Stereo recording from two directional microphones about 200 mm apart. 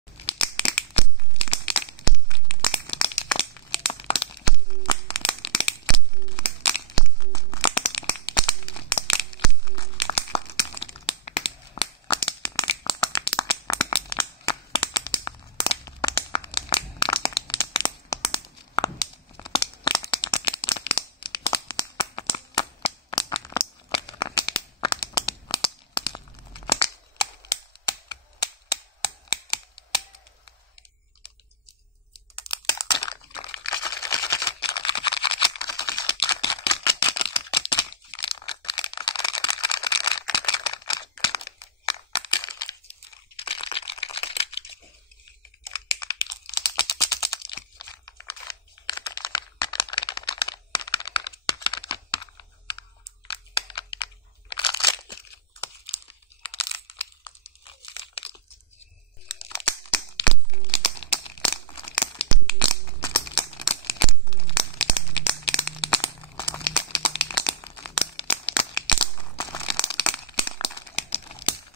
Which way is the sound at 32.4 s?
20° left (ahead or behind).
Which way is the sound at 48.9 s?
20° left (ahead or behind).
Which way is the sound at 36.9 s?
25° left (ahead or behind).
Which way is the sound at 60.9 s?
25° left (ahead or behind).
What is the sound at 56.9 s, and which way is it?
Crunch, 30° left (ahead or behind).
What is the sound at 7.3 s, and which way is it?
Tearing, 15° left (ahead or behind).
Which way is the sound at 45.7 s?
15° left (ahead or behind).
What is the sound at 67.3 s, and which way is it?
Crumpling, 30° left (ahead or behind).